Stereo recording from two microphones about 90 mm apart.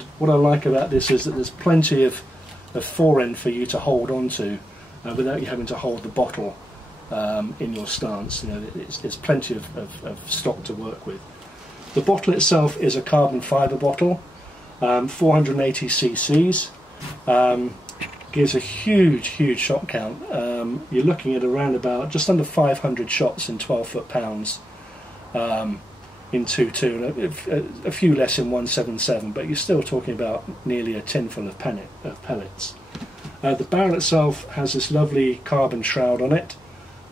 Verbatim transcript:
What I like about this is that there's plenty of, of forend for you to hold onto uh, without you having to hold the bottle um, in your stance. You know, it's, there's plenty of, of, of stock to work with. The bottle itself is a carbon fibre bottle, um, four hundred eighty c c's, um, gives a huge, huge shot count. Um, you're looking at around about just under five hundred shots in twelve foot pounds um, in two two, and a, a few less in one seventy-seven, but you're still talking about nearly a tinful of, pellet, of pellets. Uh, the barrel itself has this lovely carbon shroud on it.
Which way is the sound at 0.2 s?
5° left (ahead or behind).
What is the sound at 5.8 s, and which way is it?
Speech, 15° left (ahead or behind).